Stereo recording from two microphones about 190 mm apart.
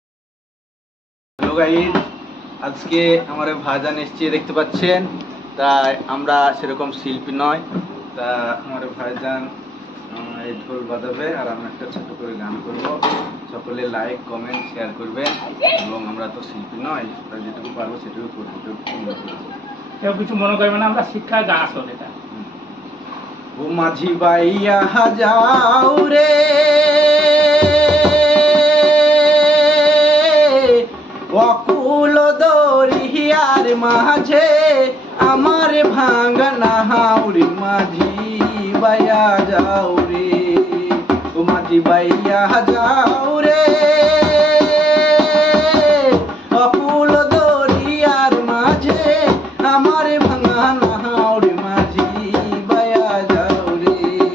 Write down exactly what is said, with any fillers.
Hello guys, আজকে আমার ভাইজান এসছে দেখতে পাচ্ছেন। তাই আমরা সেরকম শিল্পী নয়, তা আমার ভাইজান এই ঢোল বাজাবে আর আমি একটা ছোট করে গান করব। সকলে লাইক কমেন্ট শেয়ার করবেন এবং আমরা তো শিল্পী নয়, তাই যেটুকু পারবো সেটুকু করবো। কেউ কিছু মনে করবে না, আমরা শিক্ষা গান আসলে এটা। ও মাঝি বাইয়া যাও রে, অকুল দরিয়ার মাঝে আমার ভাঙনা হাউরি মাঝি বাইয়া যাও রে, ও মাঝি বাইয়া যাও রে, অকুল দরিয়ার মাঝে আমার ভাঙনা হাউরি মাঝি বাইয়া যাও রে।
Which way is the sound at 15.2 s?
25° left (ahead or behind).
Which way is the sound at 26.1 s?
5° left (ahead or behind).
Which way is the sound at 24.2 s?
5° left (ahead or behind).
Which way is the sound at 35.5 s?
5° left (ahead or behind).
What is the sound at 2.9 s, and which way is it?
A man's voice, centre (ahead or behind).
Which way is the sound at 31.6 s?
5° left (ahead or behind).